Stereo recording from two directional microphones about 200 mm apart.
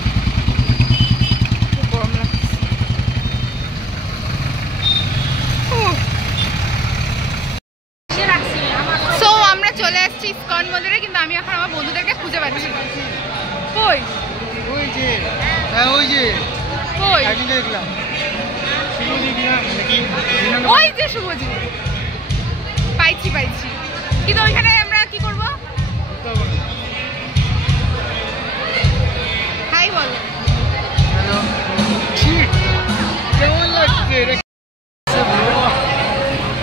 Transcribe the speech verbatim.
So আমরা চলে আসছি ইসকন মন্দিরে, কিন্তু আমি এখন আমার বন্ধুদেরকে খুঁজে পাচ্ছি না। কই ওই যে হ্যাঁ ওই যে কই আমি দেখলাম ওই যে শুভজি পাইছি পাইছি, কিন্তু ওইখানে আমরা কি করবো? হাই বল। হ্যালো কেমন লাগছে?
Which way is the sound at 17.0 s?
5° left (ahead or behind).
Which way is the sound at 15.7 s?
20° left (ahead or behind).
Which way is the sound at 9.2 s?
Centre (ahead or behind).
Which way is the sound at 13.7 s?
10° left (ahead or behind).